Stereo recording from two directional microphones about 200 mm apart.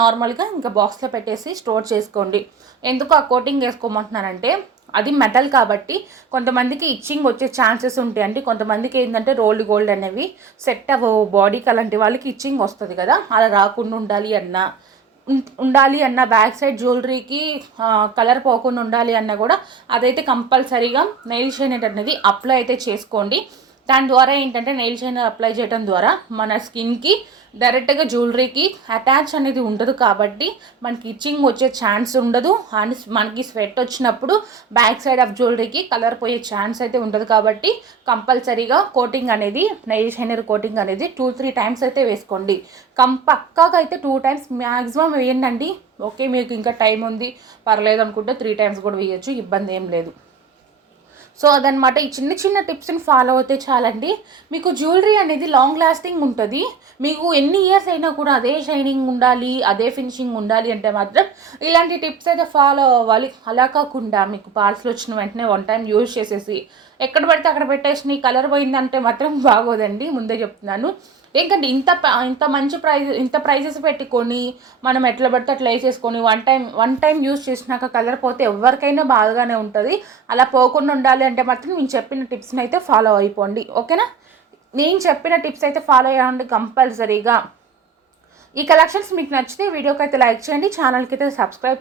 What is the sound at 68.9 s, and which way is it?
A woman's voice, 20° right (ahead or behind).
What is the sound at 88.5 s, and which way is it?
A woman's voice, 15° right (ahead or behind).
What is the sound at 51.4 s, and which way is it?
A woman's voice, 15° right (ahead or behind).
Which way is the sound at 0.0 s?
20° right (ahead or behind).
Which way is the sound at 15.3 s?
10° right (ahead or behind).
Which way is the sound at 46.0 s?
20° right (ahead or behind).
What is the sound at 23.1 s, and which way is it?
A woman's voice, 20° right (ahead or behind).